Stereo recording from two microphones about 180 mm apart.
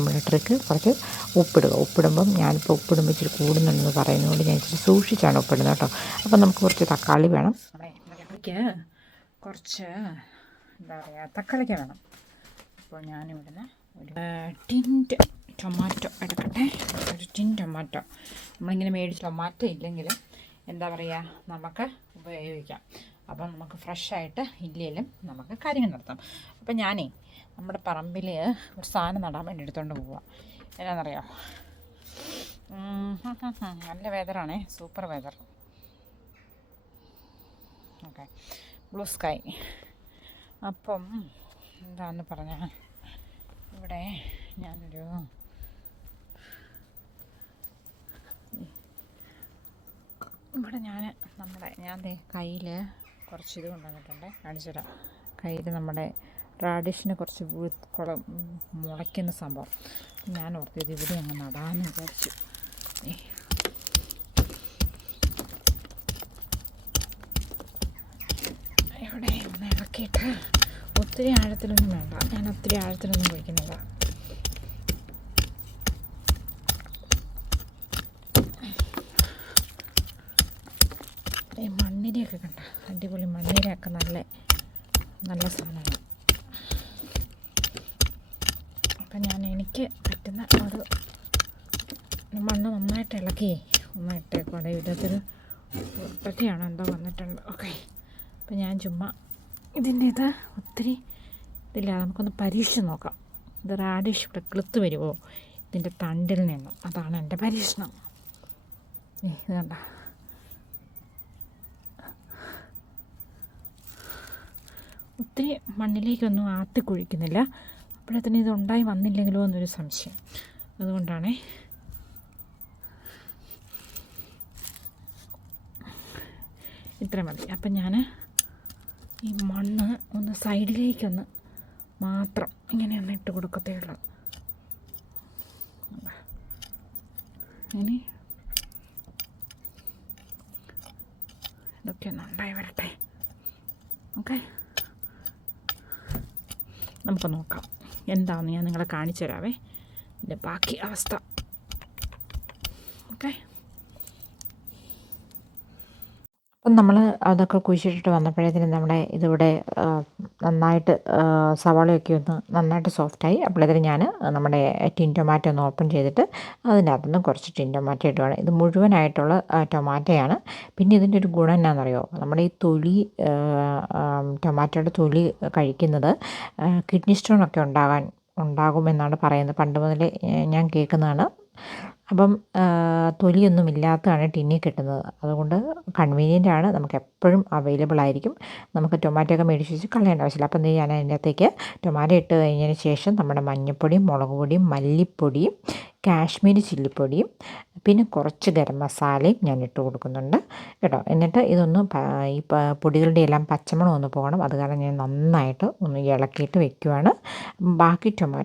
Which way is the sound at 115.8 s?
Centre (ahead or behind).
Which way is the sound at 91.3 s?
20° left (ahead or behind).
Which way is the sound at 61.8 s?
15° right (ahead or behind).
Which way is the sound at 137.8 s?
10° left (ahead or behind).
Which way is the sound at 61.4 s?
15° left (ahead or behind).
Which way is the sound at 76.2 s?
10° left (ahead or behind).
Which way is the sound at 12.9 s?
10° left (ahead or behind).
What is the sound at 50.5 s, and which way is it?
Speech, 10° left (ahead or behind).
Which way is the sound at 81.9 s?
Centre (ahead or behind).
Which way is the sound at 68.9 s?
Centre (ahead or behind).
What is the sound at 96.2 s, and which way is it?
A woman's voice, 10° left (ahead or behind).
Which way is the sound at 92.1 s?
50° left (ahead or behind).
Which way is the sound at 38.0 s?
Centre (ahead or behind).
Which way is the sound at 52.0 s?
15° right (ahead or behind).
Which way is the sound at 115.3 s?
10° left (ahead or behind).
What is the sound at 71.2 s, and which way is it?
Speech, 5° left (ahead or behind).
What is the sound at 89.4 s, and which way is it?
Speech, centre (ahead or behind).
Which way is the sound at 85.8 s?
25° left (ahead or behind).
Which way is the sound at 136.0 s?
20° left (ahead or behind).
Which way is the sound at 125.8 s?
10° left (ahead or behind).